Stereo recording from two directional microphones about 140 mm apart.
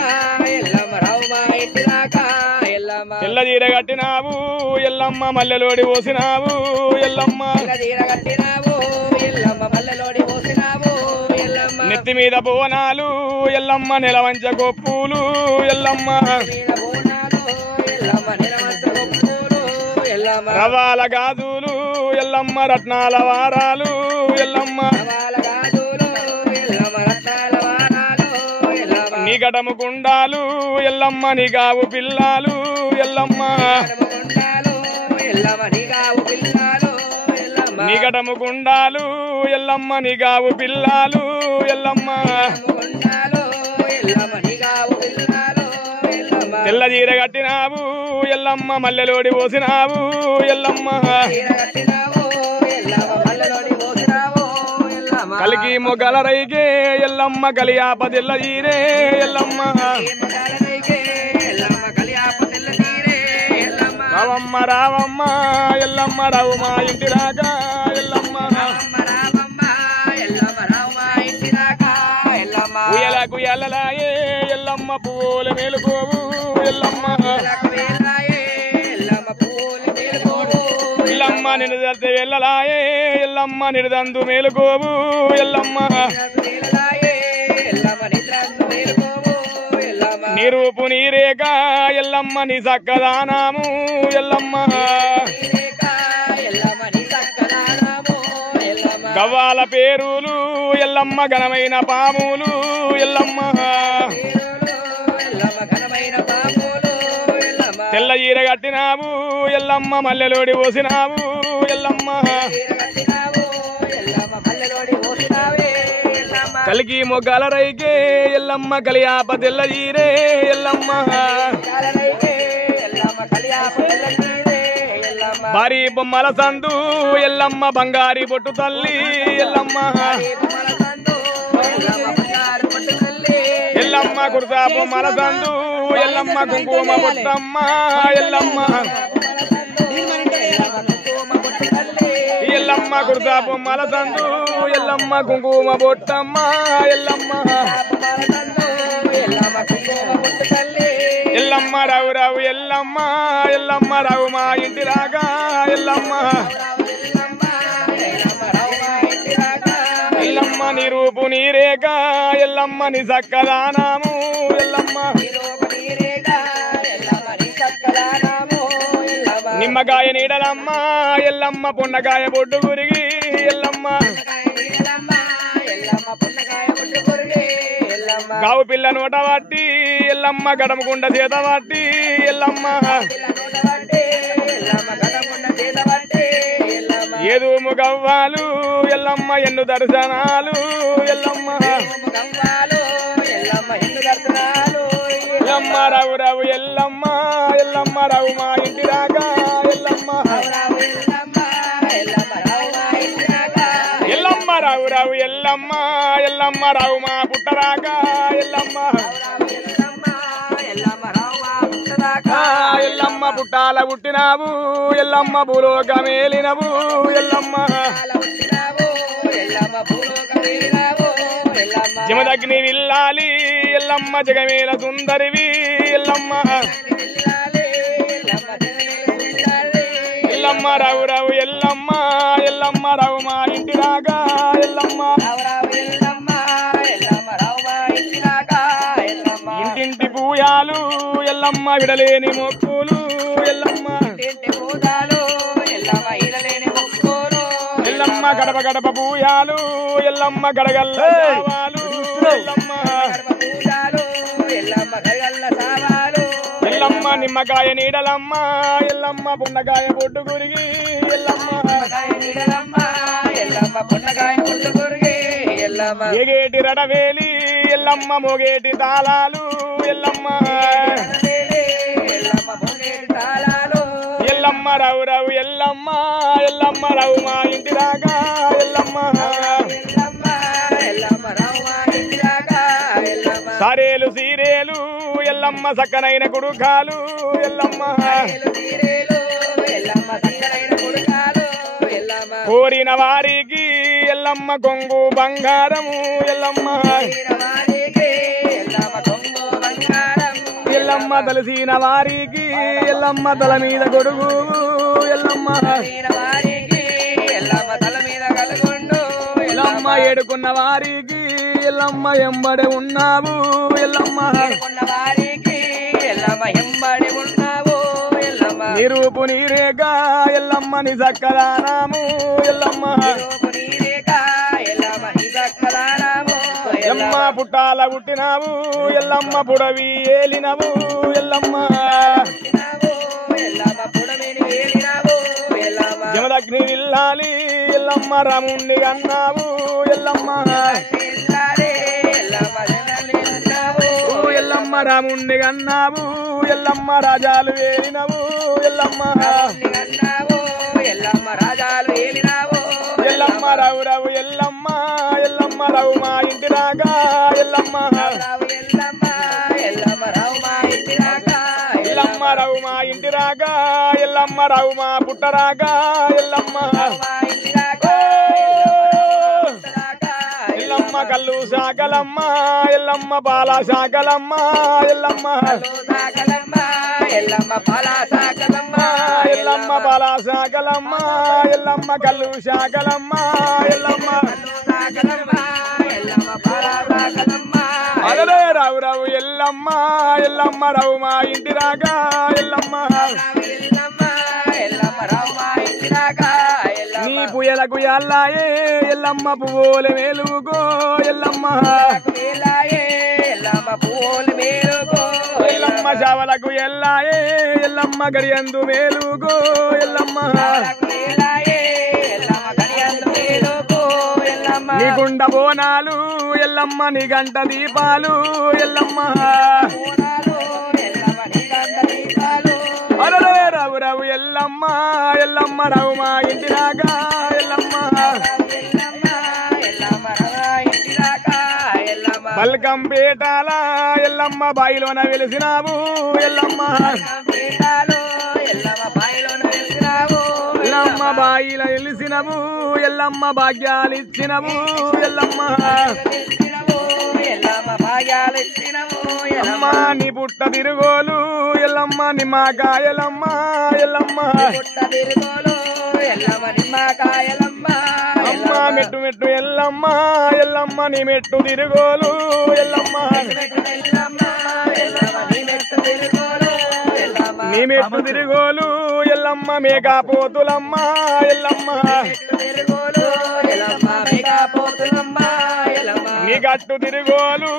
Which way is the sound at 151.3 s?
Centre (ahead or behind).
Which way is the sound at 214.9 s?
10° right (ahead or behind).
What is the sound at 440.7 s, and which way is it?
Music, 20° right (ahead or behind).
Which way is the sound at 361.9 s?
15° right (ahead or behind).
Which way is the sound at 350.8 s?
35° left (ahead or behind).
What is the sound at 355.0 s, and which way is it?
Music, 20° right (ahead or behind).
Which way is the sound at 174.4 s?
90° left.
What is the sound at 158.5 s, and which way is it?
Music, 55° left (ahead or behind).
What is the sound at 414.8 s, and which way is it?
Music, 20° right (ahead or behind).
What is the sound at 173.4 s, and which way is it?
Music, 5° right (ahead or behind).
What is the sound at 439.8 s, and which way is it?
Music, 10° left (ahead or behind).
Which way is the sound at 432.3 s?
15° right (ahead or behind).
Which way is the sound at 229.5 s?
35° left (ahead or behind).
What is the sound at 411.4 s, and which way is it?
Music, 45° left (ahead or behind).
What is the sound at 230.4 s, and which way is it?
Music, 10° right (ahead or behind).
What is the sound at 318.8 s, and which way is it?
Music, 20° right (ahead or behind).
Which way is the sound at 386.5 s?
35° left (ahead or behind).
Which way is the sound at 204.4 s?
5° right (ahead or behind).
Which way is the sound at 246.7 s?
35° left (ahead or behind).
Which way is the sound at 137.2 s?
Centre (ahead or behind).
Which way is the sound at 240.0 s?
5° right (ahead or behind).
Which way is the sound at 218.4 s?
90° left.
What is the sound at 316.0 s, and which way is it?
Music, 5° left (ahead or behind).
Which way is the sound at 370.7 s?
15° right (ahead or behind).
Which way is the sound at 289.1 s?
70° left (ahead or behind).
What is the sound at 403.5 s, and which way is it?
Music, 35° left (ahead or behind).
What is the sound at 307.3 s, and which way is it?
Music, 30° left (ahead or behind).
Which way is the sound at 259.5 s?
25° right (ahead or behind).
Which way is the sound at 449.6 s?
20° right (ahead or behind).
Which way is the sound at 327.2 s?
20° right (ahead or behind).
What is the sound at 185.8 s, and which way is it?
Music, 25° left (ahead or behind).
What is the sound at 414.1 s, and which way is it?
Music, 10° left (ahead or behind).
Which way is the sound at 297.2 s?
25° left (ahead or behind).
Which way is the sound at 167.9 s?
75° left (ahead or behind).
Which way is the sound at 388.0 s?
10° right (ahead or behind).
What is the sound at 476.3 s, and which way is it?
Speech, 15° right (ahead or behind).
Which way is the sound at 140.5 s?
80° left.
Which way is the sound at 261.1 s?
25° left (ahead or behind).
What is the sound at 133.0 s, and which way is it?
Music, 30° left (ahead or behind).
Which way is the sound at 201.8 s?
65° left (ahead or behind).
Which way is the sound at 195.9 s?
10° right (ahead or behind).